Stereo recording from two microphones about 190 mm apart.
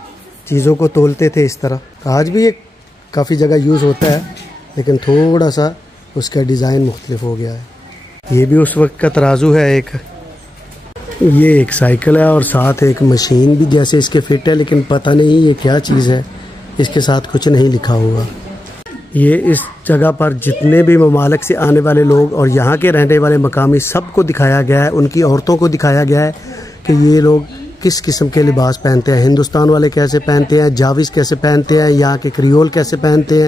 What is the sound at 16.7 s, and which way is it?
Speech, 25° left (ahead or behind).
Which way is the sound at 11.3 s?
10° left (ahead or behind).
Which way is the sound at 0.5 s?
15° left (ahead or behind).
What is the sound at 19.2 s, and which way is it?
Speech, 10° left (ahead or behind).